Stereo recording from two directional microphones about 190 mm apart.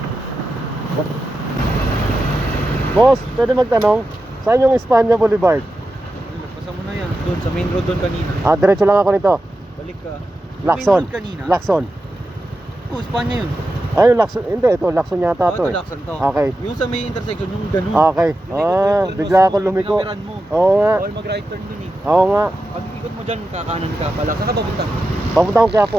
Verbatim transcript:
Boss, pwede magtanong? Saan yung Espanya Boulevard? Pasa mo na yan, doon sa main road doon kanina. Ah, diretso lang ako nito. Balik ka. Lacson. Lacson. Oh, Espanya yun. Ay, yung Lacson. Hindi, ito Lacson yata oh, to. Ito eh. Lacson to. Okay. Yung sa may intersection, yung ganun. Okay. Ah, bigla ako lumiko. Oo nga. Bawal mag-right turn dun eh. Oo nga. Pag ikot mo dyan, kakanan ka pala. Saan ka papunta? Papunta akong Quiapo.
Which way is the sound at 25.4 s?
10° right (ahead or behind).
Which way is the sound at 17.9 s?
10° right (ahead or behind).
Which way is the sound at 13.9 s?
15° right (ahead or behind).